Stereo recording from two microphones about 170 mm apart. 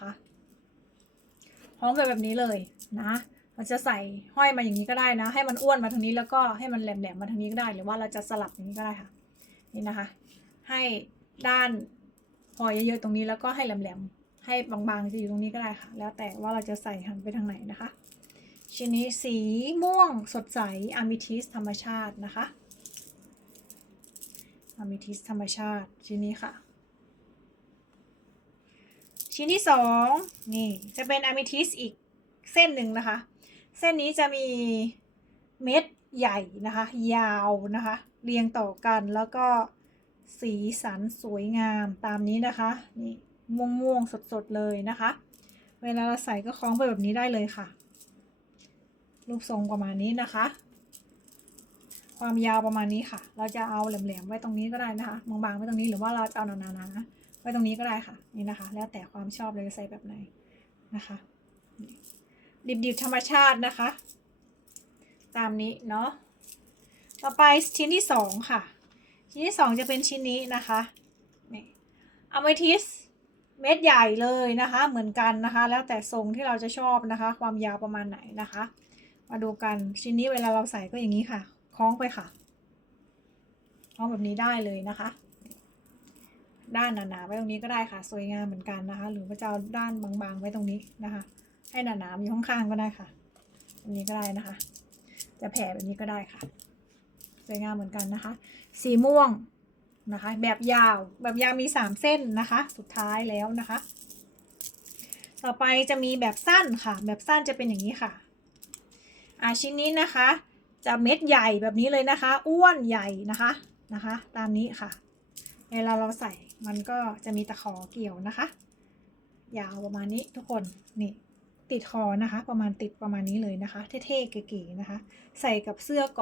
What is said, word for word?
ค่ะคล้องไปแบบนี้เลยนะเราจะใส่ห้อยมาอย่างนี้ก็ได้นะให้มันอ้วนมาทางนี้แล้วก็ให้มันแหลมๆมาทางนี้ก็ได้หรือว่าเราจะสลับอย่างนี้ก็ได้ค่ะนี่นะคะให้ด้านห้อยเยอะๆตรงนี้แล้วก็ให้แหลมๆให้บางๆจะอยู่ตรงนี้ก็ได้ค่ะแล้วแต่ว่าเราจะใส่หันไปทางไหนนะคะชิ้นนี้สีม่วงสดใสอะมิทิสธรรมชาตินะคะอะมิทิสธรรมชาติชิ้นนี้ค่ะชิ้นที่สองนี่จะเป็นอะมิทิสอีกเส้นหนึ่งนะคะเส้นนี้จะมีเม็ดใหญ่นะคะยาวนะคะเรียงต่อกันแล้วก็สีสันสวยงามตามนี้นะคะนี่ม่วงม่วงสดๆเลยนะคะเวลาเราใส่ก็คล้องไปแบบนี้ได้เลยค่ะรูปทรงประมาณนี้นะคะความยาวประมาณนี้ค่ะเราจะเอาแหลมๆไว้ตรงนี้ก็ได้นะคะบางๆไว้ตรงนี้หรือว่าเราจะเอาหนาๆไว้ตรงนี้ก็ได้ค่ะนี่นะคะแล้วแต่ความชอบเลยจะใส่แบบไหนนะคะดิบๆธรรมชาตินะคะตามนี้เนาะต่อไปชิ้นที่สองค่ะชิ้นที่สองจะเป็นชิ้นนี้นะคะนี่อะมิทิสเม็ดใหญ่เลยนะคะเหมือนกันนะคะแล้วแต่ทรงที่เราจะชอบนะคะความยาวประมาณไหนนะคะมาดูกันชิ้นนี้เวลาเราใส่ก็อย่างนี้ค่ะคล้องไปค่ะคล้องแบบนี้ได้เลยนะคะด้านหนาๆไว้ตรงนี้ก็ได้ค่ะสวยงามเหมือนกันนะคะหรือว่าจะเอาด้านบางๆไว้ตรงนี้นะคะให้หนาๆอยู่ข้างๆก็ได้ค่ะแบบนี้ก็ได้นะคะจะแผ่แบบนี้ก็ได้ค่ะสวยงามเหมือนกันนะคะสีม่วงนะคะแบบยาวแบบยาวมีสามเส้นนะคะสุดท้ายแล้วนะคะต่อไปจะมีแบบสั้นค่ะแบบสั้นจะเป็นอย่างนี้ค่ะอ่าชิ้นนี้นะคะจะเม็ดใหญ่แบบนี้เลยนะคะอ้วนใหญ่นะคะนะคะตามนี้ค่ะเวลาเราใส่มันก็จะมีตะขอเกี่ยวนะคะยาวประมาณนี้ทุกคนนี่ติดคอนะคะประมาณติดประมาณนี้เลยนะคะเท่ๆเก๋ๆนะคะใส่กับเสื้อ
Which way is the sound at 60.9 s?
15° left (ahead or behind).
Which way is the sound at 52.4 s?
10° left (ahead or behind).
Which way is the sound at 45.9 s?
5° left (ahead or behind).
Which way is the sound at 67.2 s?
10° left (ahead or behind).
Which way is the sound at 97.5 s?
15° left (ahead or behind).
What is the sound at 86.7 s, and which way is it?
A woman's voice, 15° left (ahead or behind).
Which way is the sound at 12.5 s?
20° left (ahead or behind).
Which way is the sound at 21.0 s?
15° left (ahead or behind).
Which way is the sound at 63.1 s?
15° left (ahead or behind).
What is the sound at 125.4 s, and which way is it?
A woman's voice, 15° left (ahead or behind).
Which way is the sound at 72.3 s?
15° left (ahead or behind).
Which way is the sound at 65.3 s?
15° left (ahead or behind).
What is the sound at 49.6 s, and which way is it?
Speech, 15° left (ahead or behind).